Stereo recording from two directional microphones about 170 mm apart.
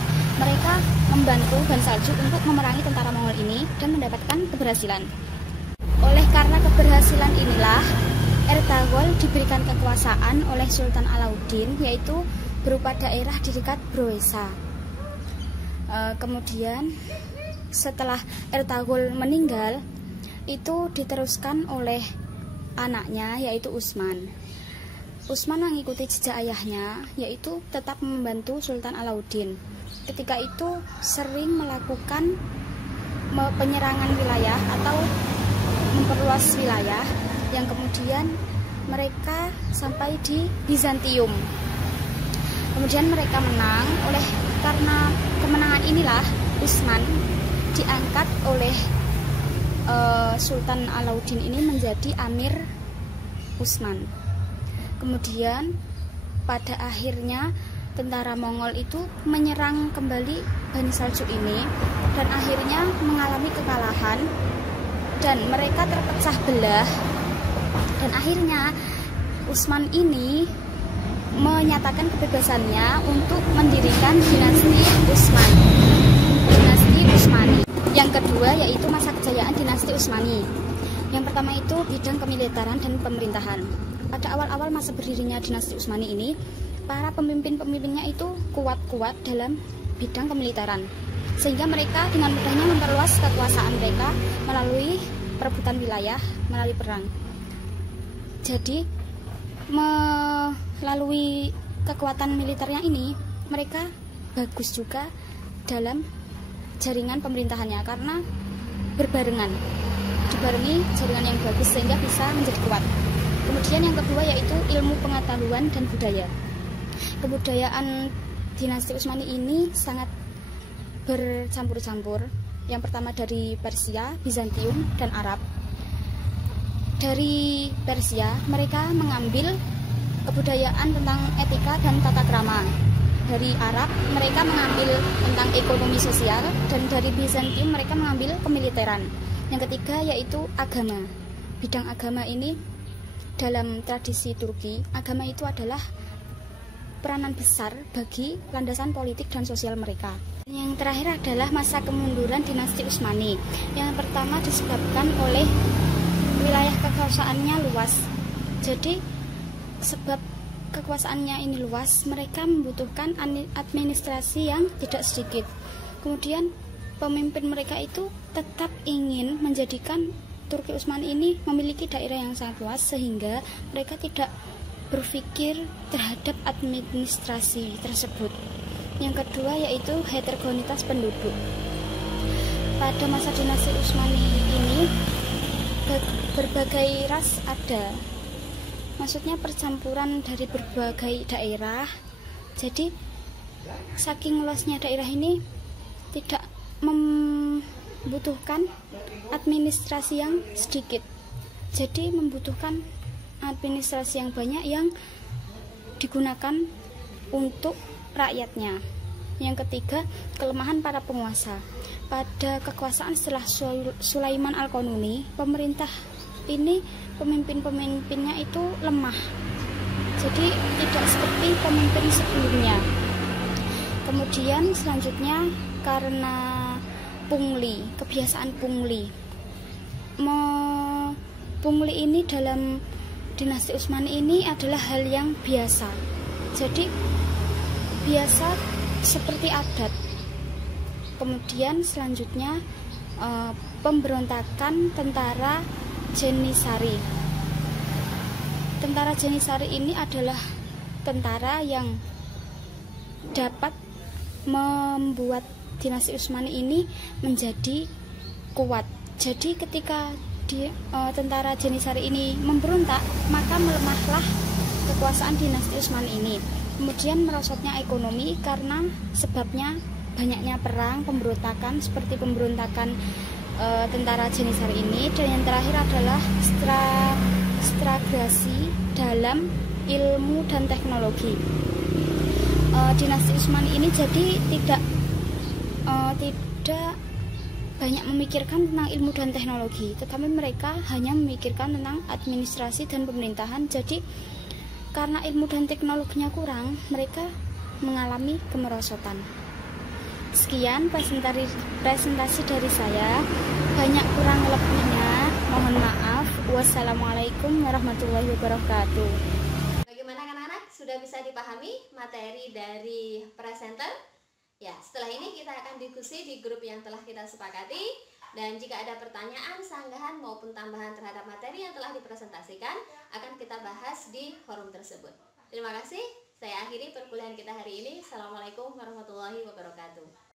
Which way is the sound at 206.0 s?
25° left (ahead or behind).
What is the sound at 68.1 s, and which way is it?
A woman's voice, 20° left (ahead or behind).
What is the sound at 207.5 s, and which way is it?
A woman's voice, 25° left (ahead or behind).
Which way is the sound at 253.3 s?
25° left (ahead or behind).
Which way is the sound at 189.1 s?
25° left (ahead or behind).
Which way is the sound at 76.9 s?
15° left (ahead or behind).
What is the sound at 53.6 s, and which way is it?
Speech, 15° left (ahead or behind).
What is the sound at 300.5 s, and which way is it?
A woman's voice, 25° left (ahead or behind).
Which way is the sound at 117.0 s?
20° left (ahead or behind).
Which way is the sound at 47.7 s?
20° left (ahead or behind).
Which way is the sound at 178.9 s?
25° left (ahead or behind).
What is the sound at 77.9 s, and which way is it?
Speech, 20° left (ahead or behind).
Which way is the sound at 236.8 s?
25° left (ahead or behind).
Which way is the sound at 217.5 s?
25° left (ahead or behind).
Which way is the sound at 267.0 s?
25° left (ahead or behind).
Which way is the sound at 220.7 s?
Centre (ahead or behind).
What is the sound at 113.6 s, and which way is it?
Child singing, 20° left (ahead or behind).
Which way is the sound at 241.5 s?
25° left (ahead or behind).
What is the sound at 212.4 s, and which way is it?
A woman's voice, 25° left (ahead or behind).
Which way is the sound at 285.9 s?
20° left (ahead or behind).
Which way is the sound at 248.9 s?
25° left (ahead or behind).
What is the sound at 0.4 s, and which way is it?
A woman's voice, 15° left (ahead or behind).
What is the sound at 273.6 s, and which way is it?
A woman's voice, 25° left (ahead or behind).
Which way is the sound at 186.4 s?
25° left (ahead or behind).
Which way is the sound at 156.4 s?
20° left (ahead or behind).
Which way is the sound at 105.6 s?
20° left (ahead or behind).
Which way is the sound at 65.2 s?
20° left (ahead or behind).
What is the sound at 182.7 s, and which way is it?
Speech, 25° left (ahead or behind).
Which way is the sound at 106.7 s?
20° left (ahead or behind).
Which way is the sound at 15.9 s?
20° left (ahead or behind).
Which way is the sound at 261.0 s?
25° left (ahead or behind).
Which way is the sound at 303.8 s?
25° left (ahead or behind).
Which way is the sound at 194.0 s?
25° left (ahead or behind).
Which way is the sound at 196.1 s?
25° left (ahead or behind).